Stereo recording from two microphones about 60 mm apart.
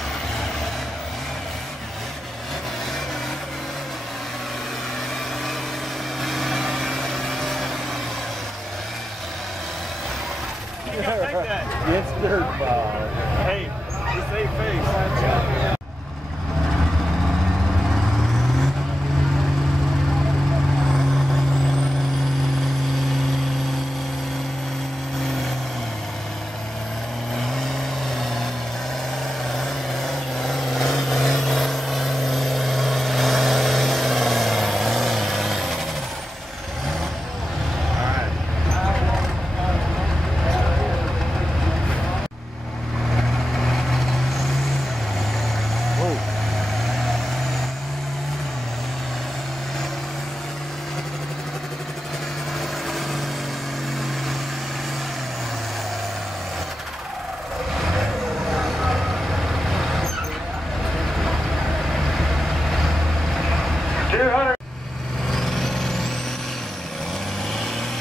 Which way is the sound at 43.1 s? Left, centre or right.
Centre.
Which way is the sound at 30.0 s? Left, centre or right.
Centre.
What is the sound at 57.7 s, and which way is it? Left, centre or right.
Vehicle, centre.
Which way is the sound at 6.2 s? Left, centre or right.
Centre.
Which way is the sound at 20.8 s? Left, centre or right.
Centre.